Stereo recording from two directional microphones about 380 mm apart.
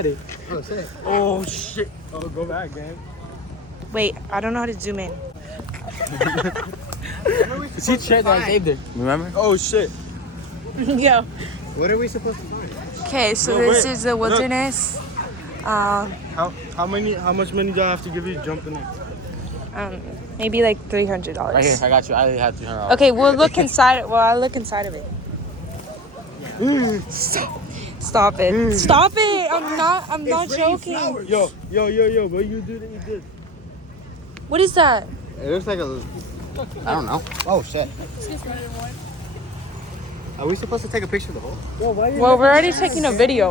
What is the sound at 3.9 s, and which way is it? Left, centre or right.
Speech, centre.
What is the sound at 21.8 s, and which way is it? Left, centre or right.
Speech, right.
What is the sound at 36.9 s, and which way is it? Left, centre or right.
Speech, centre.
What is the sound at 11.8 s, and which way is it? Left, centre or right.
Speech, left.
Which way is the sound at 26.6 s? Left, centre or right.
Centre.